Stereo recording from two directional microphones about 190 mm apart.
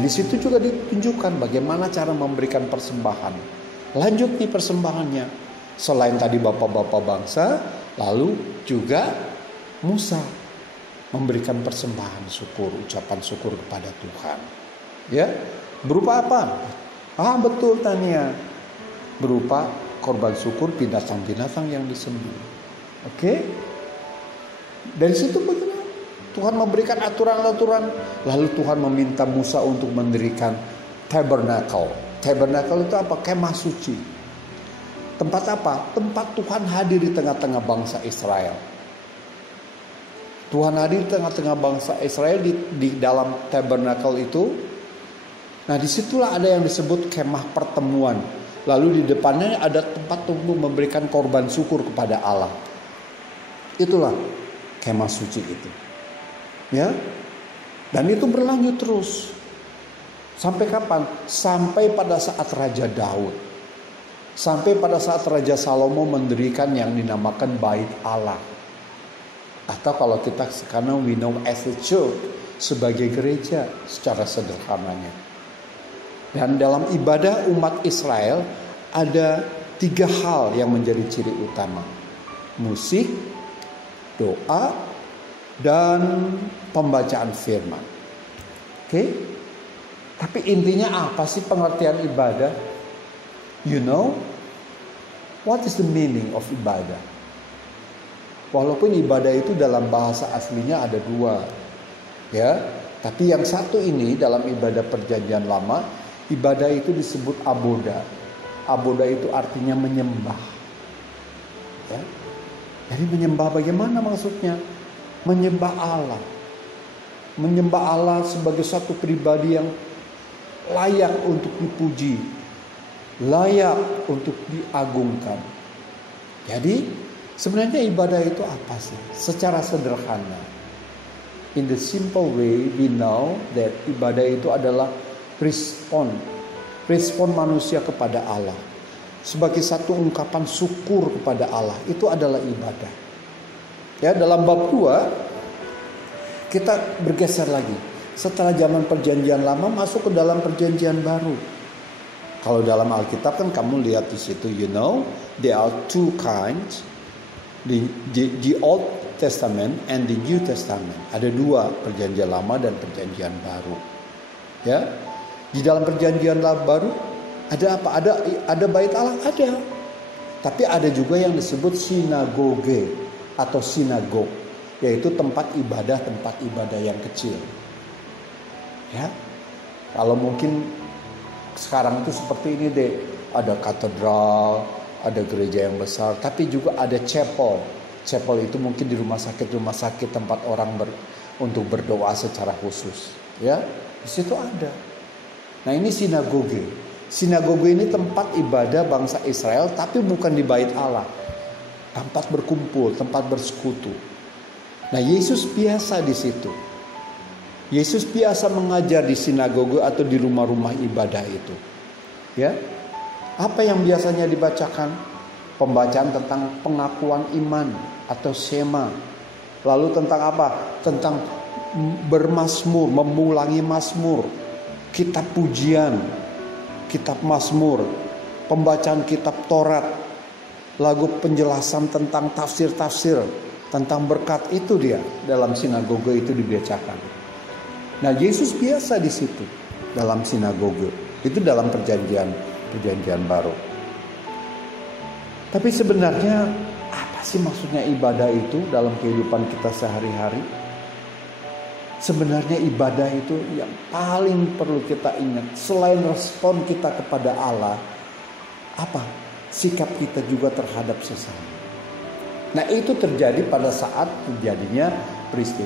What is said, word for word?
Di situ juga ditunjukkan bagaimana cara memberikan persembahan. Lanjut nih persembahannya. Selain tadi bapak-bapak bangsa, lalu juga Musa memberikan persembahan syukur, ucapan syukur kepada Tuhan. Ya, berupa apa? Ah betul Tania. Berupa korban syukur binatang-binatang yang disembelih. Oke? Dari situ bagaimana? Tuhan memberikan aturan-aturan. Lalu Tuhan meminta Musa untuk mendirikan tabernacle. Tabernacle itu apa? Kemah suci. Tempat apa? Tempat Tuhan hadir di tengah-tengah bangsa Israel. Tuhan hadir di tengah-tengah bangsa Israel di, di dalam tabernacle itu. Nah disitulah ada yang disebut kemah pertemuan. Lalu di depannya ada tempat untuk memberikan korban syukur kepada Allah. Itulah kemah suci itu. Ya, dan itu berlanjut terus. Sampai kapan? Sampai pada saat Raja Daud. Sampai pada saat Raja Salomo mendirikan yang dinamakan Bait Allah. Atau kalau kita sekarang we know as a church, sebagai gereja secara sederhananya. Dan dalam ibadah umat Israel ada tiga hal yang menjadi ciri utama. Musik, doa, dan pembacaan firman. Oke? Tapi intinya apa sih pengertian ibadah? You know? What is the meaning of ibadah? Walaupun ibadah itu dalam bahasa aslinya ada dua. Ya, tapi yang satu ini dalam ibadah perjanjian lama, ibadah itu disebut aboda. Aboda itu artinya menyembah. Ya. Jadi menyembah bagaimana maksudnya? Menyembah Allah. Menyembah Allah sebagai satu pribadi yang layak untuk dipuji. Layak untuk diagungkan. Jadi sebenarnya ibadah itu apa sih? Secara sederhana. In the simple way we know that ibadah itu adalah respon. Respon manusia kepada Allah. Sebagai satu ungkapan syukur kepada Allah. Itu adalah ibadah. Ya, dalam bab dua kita bergeser lagi. Setelah zaman perjanjian lama masuk ke dalam perjanjian baru. Kalau dalam Alkitab kan kamu lihat di situ, you know, there are two kinds, the, the, the Old Testament and the New Testament. Ada dua, perjanjian lama dan perjanjian baru. Ya, di dalam perjanjian baru ada apa? Ada ada bait Allah, ada. Tapi ada juga yang disebut sinagoge atau sinagog, yaitu tempat ibadah tempat ibadah yang kecil. Ya, kalau mungkin sekarang itu seperti ini deh, ada katedral, ada gereja yang besar, tapi juga ada chapel. Chapel itu mungkin di rumah sakit-rumah sakit tempat orang ber, untuk berdoa secara khusus. Ya, di situ ada. Nah ini sinagoge. Sinagoge ini tempat ibadah bangsa Israel, tapi bukan di bait Allah. Tempat berkumpul, tempat bersekutu. Nah Yesus biasa di situ. Yesus biasa mengajar di sinagoge atau di rumah-rumah ibadah itu. Ya, apa yang biasanya dibacakan? Pembacaan tentang pengakuan iman atau sema. Lalu tentang apa? Tentang bermazmur, memulangi mazmur, kitab pujian, kitab mazmur, pembacaan kitab Taurat, lagu penjelasan tentang tafsir-tafsir, tentang berkat. Itu dia dalam sinagoge itu dibacakan. Nah Yesus biasa di situ dalam sinagoge. Itu dalam perjanjian perjanjian baru. Tapi sebenarnya apa sih maksudnya ibadah itu dalam kehidupan kita sehari-hari? Sebenarnya ibadah itu yang paling perlu kita ingat. Selain respon kita kepada Allah, apa? Sikap kita juga terhadap sesama. Nah itu terjadi pada saat terjadinya peristiwa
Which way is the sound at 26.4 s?
20° left (ahead or behind).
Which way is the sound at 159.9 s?
20° left (ahead or behind).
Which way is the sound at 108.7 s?
20° left (ahead or behind).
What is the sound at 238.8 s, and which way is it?
A man's voice, 20° left (ahead or behind).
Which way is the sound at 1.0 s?
20° left (ahead or behind).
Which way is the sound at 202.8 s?
20° left (ahead or behind).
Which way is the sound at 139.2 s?
20° left (ahead or behind).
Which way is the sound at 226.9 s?
20° left (ahead or behind).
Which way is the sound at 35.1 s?
20° left (ahead or behind).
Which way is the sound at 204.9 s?
20° left (ahead or behind).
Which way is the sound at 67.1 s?
25° left (ahead or behind).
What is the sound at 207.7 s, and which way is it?
A man's voice, 20° left (ahead or behind).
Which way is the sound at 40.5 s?
25° left (ahead or behind).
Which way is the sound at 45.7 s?
25° left (ahead or behind).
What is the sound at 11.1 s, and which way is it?
Speech, 25° left (ahead or behind).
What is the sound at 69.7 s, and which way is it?
A man's voice, 25° left (ahead or behind).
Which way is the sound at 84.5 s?
25° left (ahead or behind).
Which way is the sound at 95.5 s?
40° left (ahead or behind).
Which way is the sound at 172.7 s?
20° left (ahead or behind).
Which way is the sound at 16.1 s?
20° left (ahead or behind).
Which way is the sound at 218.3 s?
20° left (ahead or behind).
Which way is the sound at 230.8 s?
20° left (ahead or behind).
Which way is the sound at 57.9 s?
20° left (ahead or behind).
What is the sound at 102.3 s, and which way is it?
A man's voice, 25° left (ahead or behind).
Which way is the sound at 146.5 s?
20° left (ahead or behind).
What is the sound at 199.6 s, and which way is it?
A man's voice, 20° left (ahead or behind).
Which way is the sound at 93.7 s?
15° left (ahead or behind).